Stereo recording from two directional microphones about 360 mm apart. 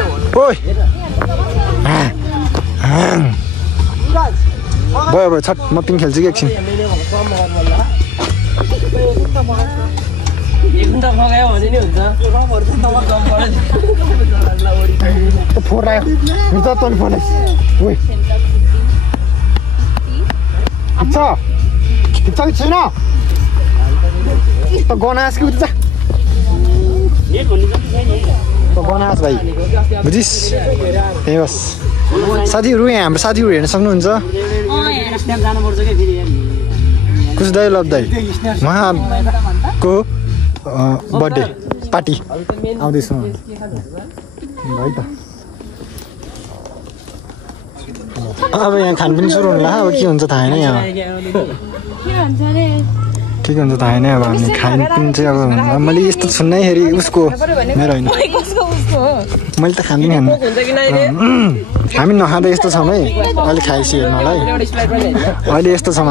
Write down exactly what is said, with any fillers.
Ôi. À. À. Bye bye. Chat. Ma ping khel jige eksin. एकघण्टा फगायो भने नि हुन्छ फोर आयो हुन्छ तन फोन ओइ अच्छा अच्छा कि छैन त गनास कि उता नेट भन्ने जति छैन त गनास भाइ बुझिस ए बस साथीहरु यहाँ हाम्रो साथीहरु हेर्न सक्नुहुन्छ अ यहाँ स्ट्याप जानु पर्छ के फेरि कुछ दाइ लभ दाइ उहाँको बर्थडे पार्टी आउँदैछ भाइ त अब यहाँ खान पनि सुरु होला अब के हुन्छ थाहा छैन यहाँ ठिक हुन्छ थाहा छैन अब हामी खान पनि चाहिँ अब मैले यस्तो सुन्नैखेरि उसको मेरो होइन मैले त खानु नि खानु हामी नखाँदा यस्तो छौँ है अहिले खाइसक्यो मलाई अहिले यस्तो छ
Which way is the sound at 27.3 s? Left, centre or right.
Centre.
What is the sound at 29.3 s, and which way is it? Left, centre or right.
Speech, right.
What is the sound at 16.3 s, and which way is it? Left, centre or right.
Speech, right.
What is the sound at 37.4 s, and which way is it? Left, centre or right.
Speech, centre.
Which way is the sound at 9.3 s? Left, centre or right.
Right.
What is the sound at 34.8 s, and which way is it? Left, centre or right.
Music, centre.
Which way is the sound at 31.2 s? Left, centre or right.
Centre.